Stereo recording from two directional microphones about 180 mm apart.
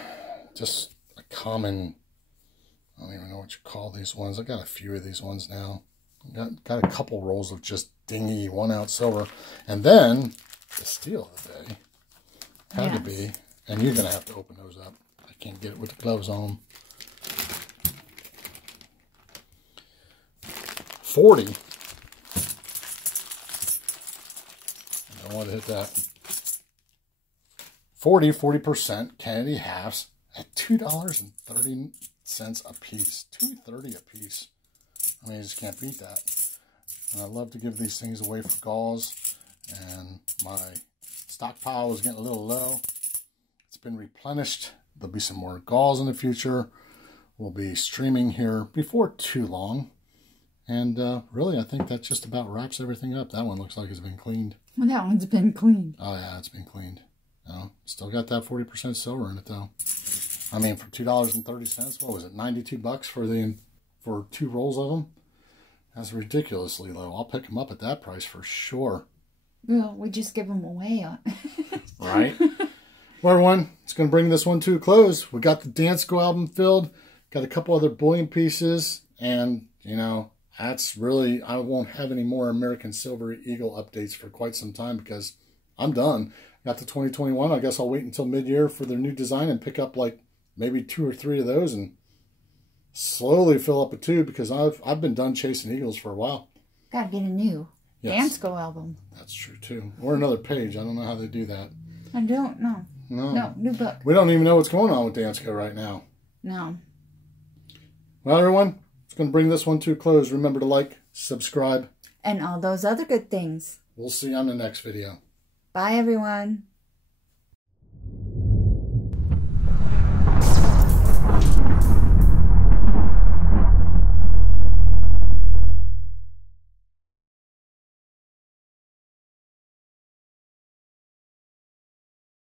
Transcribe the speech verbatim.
just a common, I don't even know what you call these ones. I got a few of these ones now. Got, got a couple rolls of just dingy one ounce silver. And then the steal of the day had yes. to be, and you're going to have to open those up. I can't get it with the gloves on. forty. I don't want to hit that. forty, forty percent Kennedy halves at two dollars and thirty cents a piece. two thirty a piece. I mean, you just can't beat that. And I love to give these things away for gauze. And my stockpile was getting a little low. It's been replenished. There'll be some more gauze in the future. We'll be streaming here before too long. And uh, really, I think that just about wraps everything up. That one looks like it's been cleaned. Well, that one's been cleaned. Oh, yeah, it's been cleaned. No, still got that forty percent silver in it, though. I mean, for two dollars and thirty cents, what was it, ninety-two bucks for the for two rolls of them? That's ridiculously low. I'll pick them up at that price for sure. Well, we just give them away. Right? Well, everyone, it's going to bring this one to a close. We got the Dansko album filled, got a couple other bullion pieces, and, you know, that's really, I won't have any more American Silver Eagle updates for quite some time because I'm done. Got the twenty twenty-one. I guess I'll wait until mid-year for their new design and pick up like maybe two or three of those and slowly fill up a tube because I've I've been done chasing Eagles for a while. Gotta get a new yes. Dansko album. That's true too. Or another page. I don't know how they do that. I don't know. No. No, new book. We don't even know what's going on with Dansko right now. No. Well, everyone, it's going to bring this one to a close. Remember to like, subscribe. And all those other good things. We'll see you on the next video. Bye, everyone.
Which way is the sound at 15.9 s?
30° left (ahead or behind).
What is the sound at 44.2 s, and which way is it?
Speech, 25° left (ahead or behind).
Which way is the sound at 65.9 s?
20° left (ahead or behind).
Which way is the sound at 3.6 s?
35° left (ahead or behind).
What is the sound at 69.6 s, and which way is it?
Speech, 25° right (ahead or behind).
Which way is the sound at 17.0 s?
25° right (ahead or behind).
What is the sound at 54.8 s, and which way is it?
A woman's voice, 25° right (ahead or behind).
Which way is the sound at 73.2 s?
15° left (ahead or behind).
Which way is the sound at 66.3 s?
20° left (ahead or behind).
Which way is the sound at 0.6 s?
25° left (ahead or behind).